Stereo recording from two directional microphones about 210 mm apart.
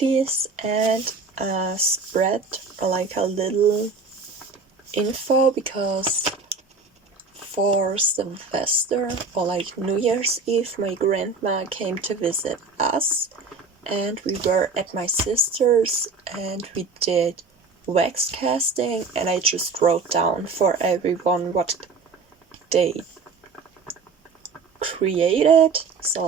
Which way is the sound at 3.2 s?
30° right (ahead or behind).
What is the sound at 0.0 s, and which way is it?
Speech, 30° right (ahead or behind).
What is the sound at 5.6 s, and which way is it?
Speech, 25° right (ahead or behind).